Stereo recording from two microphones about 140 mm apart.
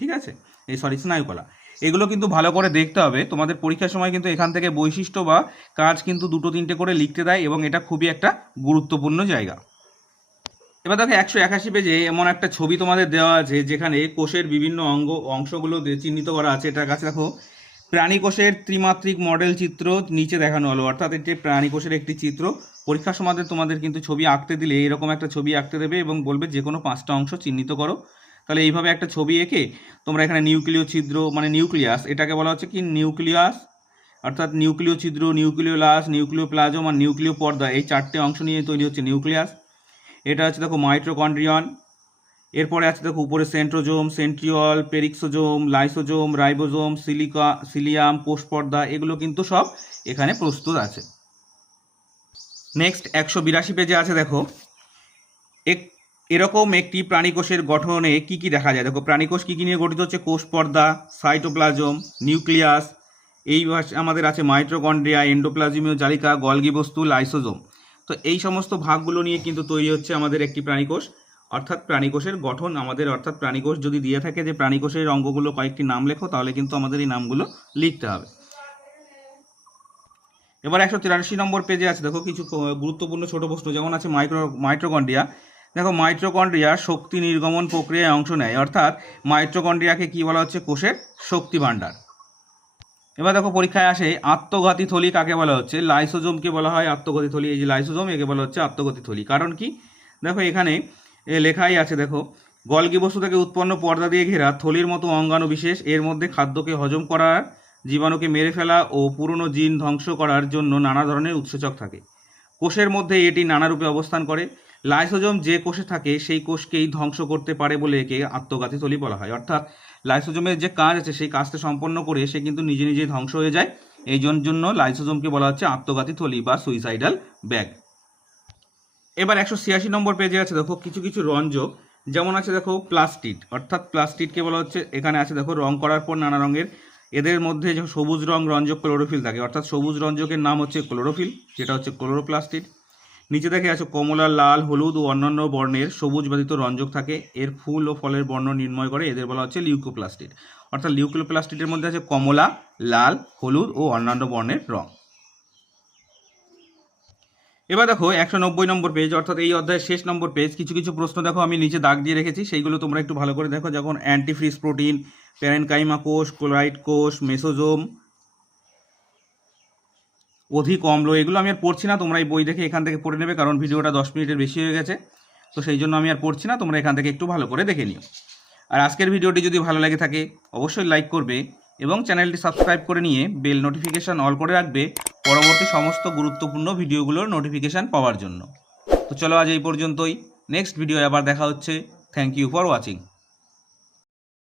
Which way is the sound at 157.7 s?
10° right (ahead or behind).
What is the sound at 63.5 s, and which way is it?
Speech, 5° right (ahead or behind).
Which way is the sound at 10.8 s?
10° right (ahead or behind).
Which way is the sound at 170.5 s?
15° right (ahead or behind).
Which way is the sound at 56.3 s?
15° right (ahead or behind).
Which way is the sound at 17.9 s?
30° right (ahead or behind).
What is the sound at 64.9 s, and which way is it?
A man's voice, 10° right (ahead or behind).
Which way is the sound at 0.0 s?
15° right (ahead or behind).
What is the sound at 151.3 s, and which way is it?
A man's voice, 10° right (ahead or behind).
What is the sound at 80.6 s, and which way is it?
A man's voice, 10° right (ahead or behind).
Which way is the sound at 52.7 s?
5° right (ahead or behind).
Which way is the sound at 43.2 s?
15° right (ahead or behind).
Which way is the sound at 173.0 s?
10° right (ahead or behind).